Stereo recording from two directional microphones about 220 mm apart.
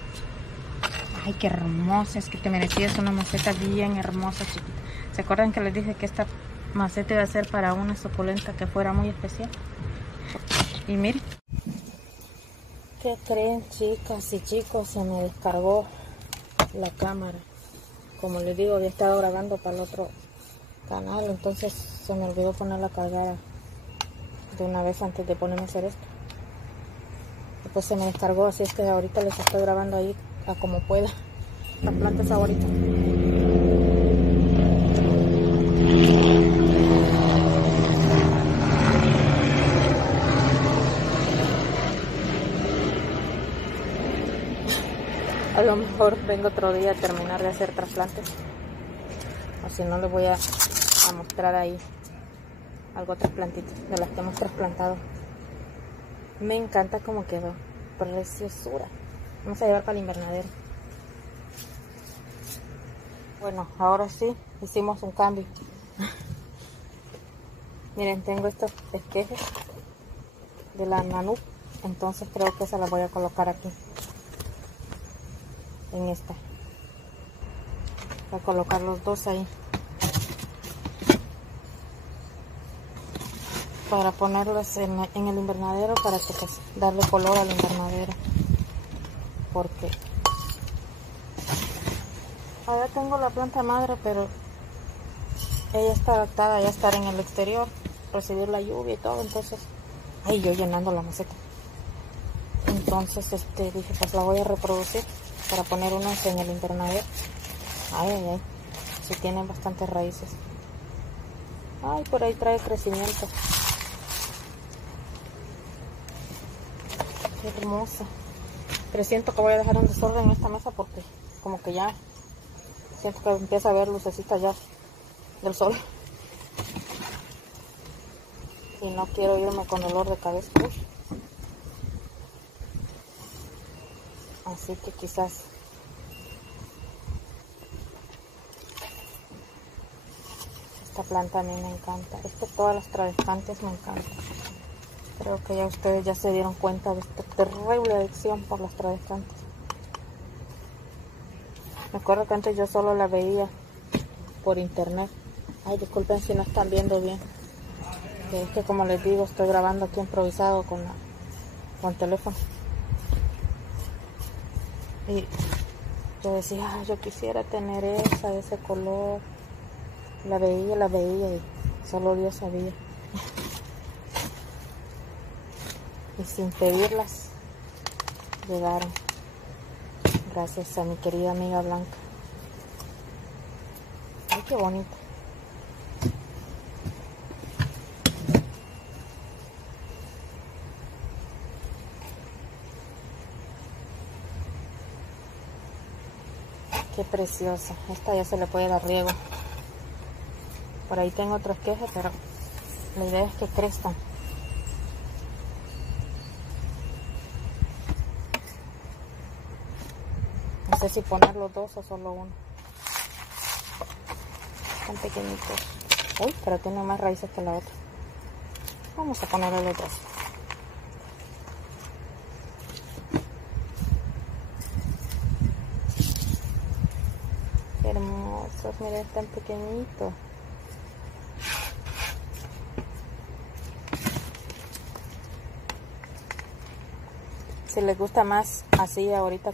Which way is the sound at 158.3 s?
20° right (ahead or behind).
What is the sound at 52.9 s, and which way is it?
A man's voice, 10° right (ahead or behind).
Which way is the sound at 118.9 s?
30° right (ahead or behind).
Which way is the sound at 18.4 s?
20° right (ahead or behind).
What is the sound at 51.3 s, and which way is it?
A woman's voice, 10° right (ahead or behind).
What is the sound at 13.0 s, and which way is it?
Speech, 15° right (ahead or behind).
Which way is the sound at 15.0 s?
30° right (ahead or behind).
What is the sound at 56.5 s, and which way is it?
A woman's voice, 20° right (ahead or behind).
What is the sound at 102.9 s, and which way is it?
Speech, 20° right (ahead or behind).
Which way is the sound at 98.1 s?
15° right (ahead or behind).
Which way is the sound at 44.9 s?
35° left (ahead or behind).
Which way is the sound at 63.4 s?
10° right (ahead or behind).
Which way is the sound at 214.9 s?
15° right (ahead or behind).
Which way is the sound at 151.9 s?
15° right (ahead or behind).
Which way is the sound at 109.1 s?
15° right (ahead or behind).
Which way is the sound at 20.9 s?
30° right (ahead or behind).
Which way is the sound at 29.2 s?
15° right (ahead or behind).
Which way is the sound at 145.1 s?
30° right (ahead or behind).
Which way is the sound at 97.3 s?
30° right (ahead or behind).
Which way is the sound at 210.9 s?
15° right (ahead or behind).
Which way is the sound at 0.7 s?
Centre (ahead or behind).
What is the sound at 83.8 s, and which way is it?
Speech, 25° right (ahead or behind).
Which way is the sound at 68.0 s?
15° right (ahead or behind).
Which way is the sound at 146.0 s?
15° right (ahead or behind).